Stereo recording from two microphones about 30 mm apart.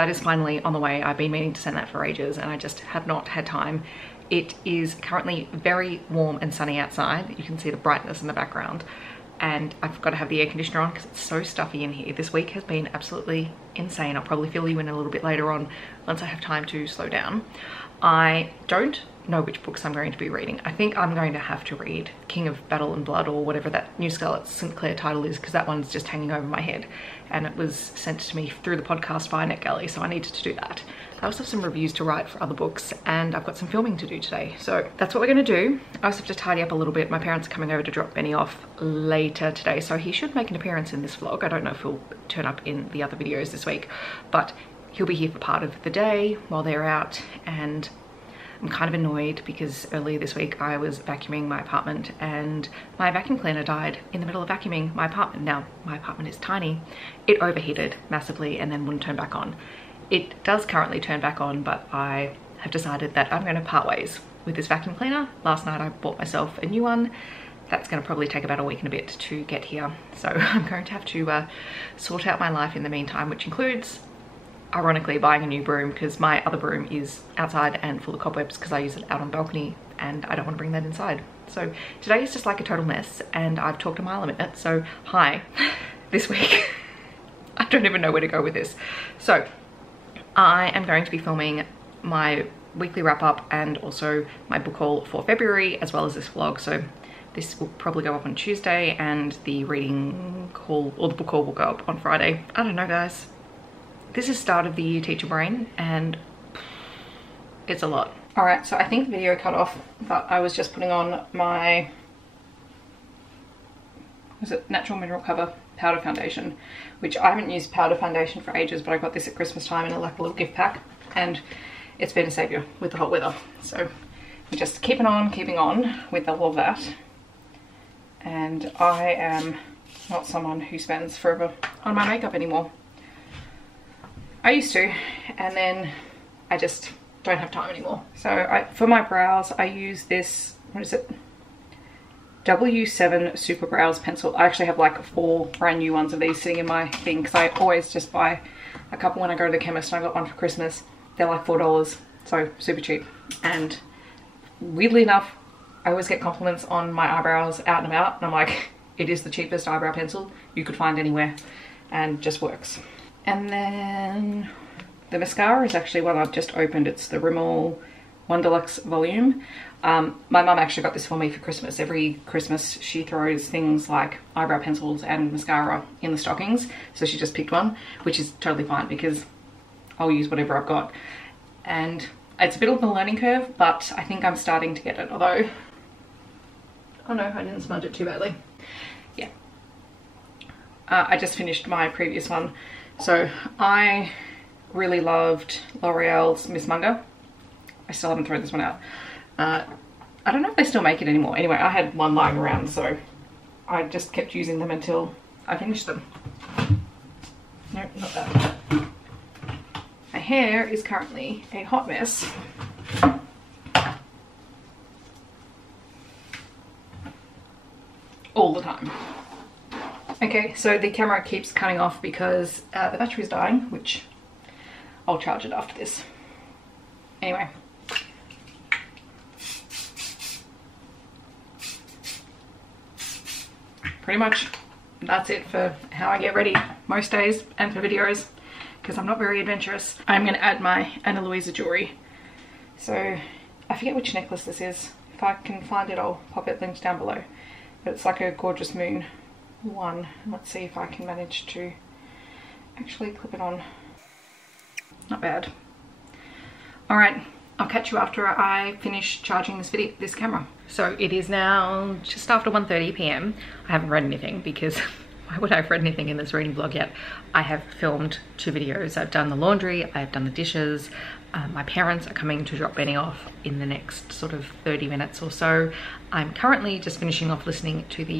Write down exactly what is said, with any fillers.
That is finally on the way. I've been meaning to send that for ages and I just have not had time. It is currently very warm and sunny outside. You can see the brightness in the background. And I've got to have the air conditioner on because it's so stuffy in here. This week has been absolutely insane. I'll probably fill you in a little bit later on once I have time to slow down. I don't know which books I'm going to be reading. I think I'm going to have to read King of Battle and Blood or whatever that new Scarlett Sinclair title is, because that one's just hanging over my head and it was sent to me through the podcast via NetGalley, so I needed to do that. I also have some reviews to write for other books and I've got some filming to do today, so that's what we're going to do. I also have to tidy up a little bit. My parents are coming over to drop Benny off later today, so he should make an appearance in this vlog. I don't know if he'll turn up in the other videos this week, but he'll be here for part of the day while they're out. And I'm kind of annoyed because earlier this week I was vacuuming my apartment and my vacuum cleaner died in the middle of vacuuming my apartment. Now, my apartment is tiny. It overheated massively and then wouldn't turn back on. It does currently turn back on, but I have decided that I'm going to part ways with this vacuum cleaner. Last night I bought myself a new one. That's going to probably take about a week and a bit to get here. So I'm going to have to uh, sort out my life in the meantime, which includes, ironically, buying a new broom because my other broom is outside and full of cobwebs because I use it out on the balcony and I don't want to bring that inside. So today is just like a total mess and I've talked a mile a minute. So hi, this week, I don't even know where to go with this. So I am going to be filming my weekly wrap up and also my book haul for February as well as this vlog. So this will probably go up on Tuesday and the reading haul or the book haul will go up on Friday. I don't know, guys. This is start of the year teacher brain and it's a lot. All right, so I think the video cut off, but I was just putting on my, was it Natural Mineral Cover powder foundation, which I haven't used powder foundation for ages, but I got this at Christmas time in a, like a little gift pack and it's been a savior with the hot weather. So we're just keeping on, keeping on with all of that. And I am not someone who spends forever on my makeup anymore. I used to, and then I just don't have time anymore. So I, for my brows, I use this, what is it? W seven Super Brows pencil. I actually have like four brand new ones of these sitting in my thing because I always just buy a couple when I go to the chemist, and I got one for Christmas. They're like four dollars, so super cheap. And weirdly enough, I always get compliments on my eyebrows out and about, and I'm like, it is the cheapest eyebrow pencil you could find anywhere and just works. And then the mascara is actually one I've just opened. It's the Rimmel One Deluxe Volume. Um, my mum actually got this for me for Christmas. Every Christmas she throws things like eyebrow pencils and mascara in the stockings. So she just picked one, which is totally fine because I'll use whatever I've got. And it's a bit of a learning curve, but I think I'm starting to get it. Although, oh no, I didn't smudge it too badly. Yeah. Uh, I just finished my previous one. So I really loved L'Oreal's Miss Munger. I still haven't thrown this one out. Uh, I don't know if they still make it anymore. Anyway, I had one lying around, so I just kept using them until I finished them. No, not that. My hair is currently a hot mess. All the time. Okay, so the camera keeps cutting off because uh, the battery is dying, which I'll charge it after this. Anyway. Pretty much that's it for how I get ready most days and for videos because I'm not very adventurous. I'm going to add my Ana Luisa jewelry. So I forget which necklace this is. If I can find it, I'll pop it linked down below. But it's like a gorgeous moon one. Let's see if I can manage to actually clip it on. Not bad. All right, I'll catch you after I finish charging this video, this camera. So it is now just after one thirty p m I haven't read anything because why would I have read anything in this reading vlog yet? I have filmed two videos. I've done the laundry, I've done the dishes. Um, my parents are coming to drop Benny off in the next sort of thirty minutes or so. I'm currently just finishing off listening to the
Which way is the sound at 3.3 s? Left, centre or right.
Centre.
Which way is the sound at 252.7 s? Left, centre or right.
Centre.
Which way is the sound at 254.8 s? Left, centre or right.
Centre.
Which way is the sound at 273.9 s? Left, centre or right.
Centre.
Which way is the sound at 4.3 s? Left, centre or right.
Centre.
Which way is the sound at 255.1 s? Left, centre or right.
Centre.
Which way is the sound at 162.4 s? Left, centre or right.
Centre.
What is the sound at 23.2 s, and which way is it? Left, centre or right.
Speech, centre.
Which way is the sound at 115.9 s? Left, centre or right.
Centre.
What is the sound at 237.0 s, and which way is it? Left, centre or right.
A woman's voice, centre.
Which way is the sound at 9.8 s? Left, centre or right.
Centre.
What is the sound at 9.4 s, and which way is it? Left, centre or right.
Speech, right.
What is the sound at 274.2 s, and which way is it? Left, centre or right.
A woman's voice, centre.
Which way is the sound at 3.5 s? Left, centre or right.
Centre.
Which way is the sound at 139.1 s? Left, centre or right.
Centre.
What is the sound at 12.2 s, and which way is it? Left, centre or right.
A woman's voice, right.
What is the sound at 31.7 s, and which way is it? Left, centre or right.
Speech, centre.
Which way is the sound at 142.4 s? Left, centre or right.
Centre.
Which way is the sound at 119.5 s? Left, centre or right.
Centre.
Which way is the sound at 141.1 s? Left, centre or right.
Centre.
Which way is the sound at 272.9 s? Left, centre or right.
Centre.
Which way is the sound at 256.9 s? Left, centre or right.
Centre.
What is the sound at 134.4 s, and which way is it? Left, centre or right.
Speech, centre.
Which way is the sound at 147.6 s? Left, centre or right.
Centre.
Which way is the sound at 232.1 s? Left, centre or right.
Centre.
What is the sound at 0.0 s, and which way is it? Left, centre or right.
A woman's voice, centre.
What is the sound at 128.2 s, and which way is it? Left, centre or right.
Speech, centre.